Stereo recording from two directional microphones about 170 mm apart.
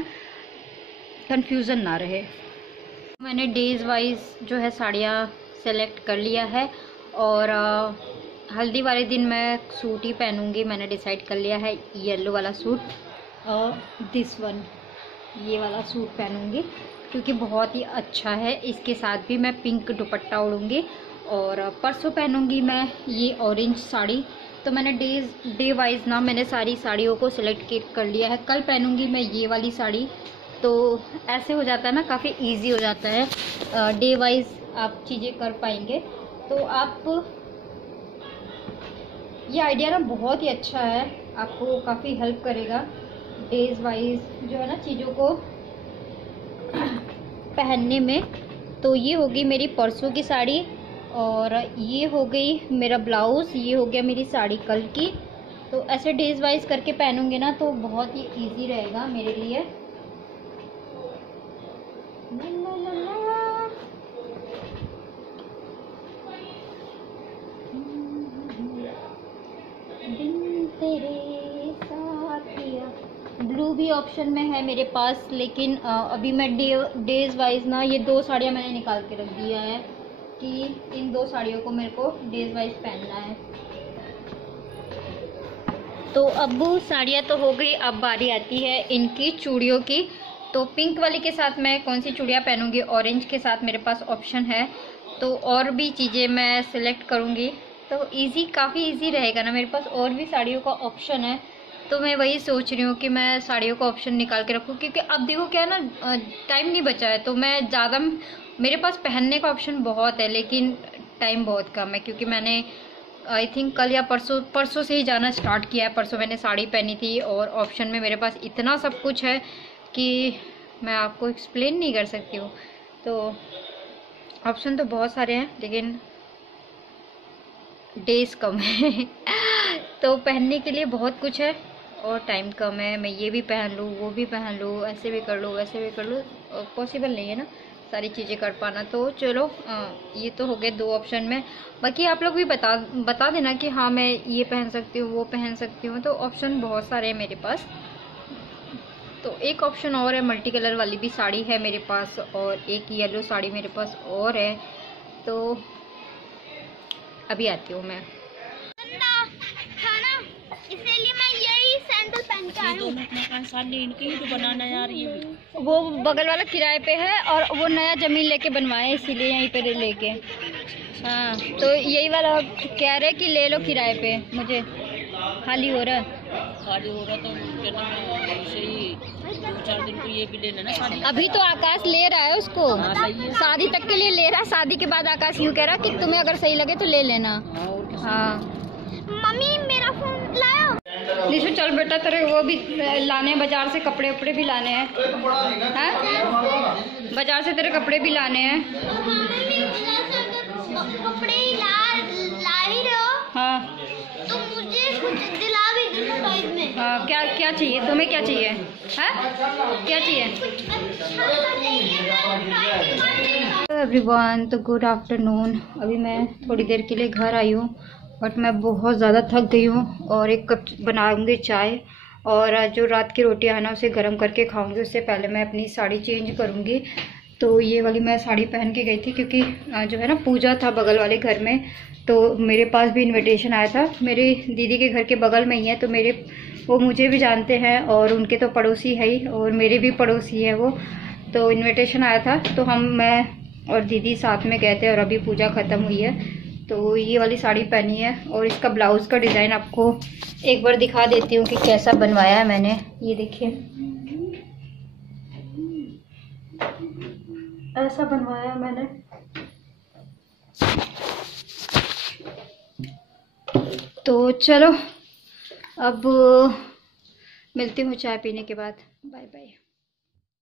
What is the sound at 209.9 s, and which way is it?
A woman's voice, 5° left (ahead or behind).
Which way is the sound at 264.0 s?
5° left (ahead or behind).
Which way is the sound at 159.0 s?
65° left (ahead or behind).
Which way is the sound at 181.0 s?
25° left (ahead or behind).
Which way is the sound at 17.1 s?
15° left (ahead or behind).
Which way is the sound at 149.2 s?
5° left (ahead or behind).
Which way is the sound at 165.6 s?
10° left (ahead or behind).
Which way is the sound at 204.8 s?
15° left (ahead or behind).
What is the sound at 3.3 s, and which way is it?
A woman's voice, centre (ahead or behind).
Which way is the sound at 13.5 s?
35° left (ahead or behind).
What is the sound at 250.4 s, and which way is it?
A woman's voice, centre (ahead or behind).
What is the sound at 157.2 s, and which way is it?
Speech, 5° left (ahead or behind).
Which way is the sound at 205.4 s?
Centre (ahead or behind).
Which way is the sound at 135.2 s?
Centre (ahead or behind).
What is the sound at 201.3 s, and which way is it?
Child singing, 5° right (ahead or behind).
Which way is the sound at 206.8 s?
10° left (ahead or behind).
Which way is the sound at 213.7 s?
5° left (ahead or behind).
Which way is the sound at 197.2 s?
5° left (ahead or behind).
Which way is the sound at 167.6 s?
20° left (ahead or behind).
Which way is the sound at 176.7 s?
60° left (ahead or behind).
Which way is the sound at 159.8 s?
65° left (ahead or behind).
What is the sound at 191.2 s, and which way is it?
A woman's voice, 5° left (ahead or behind).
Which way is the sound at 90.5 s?
5° left (ahead or behind).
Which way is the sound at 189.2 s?
5° left (ahead or behind).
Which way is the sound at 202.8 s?
20° left (ahead or behind).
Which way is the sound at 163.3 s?
55° left (ahead or behind).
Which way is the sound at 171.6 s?
25° left (ahead or behind).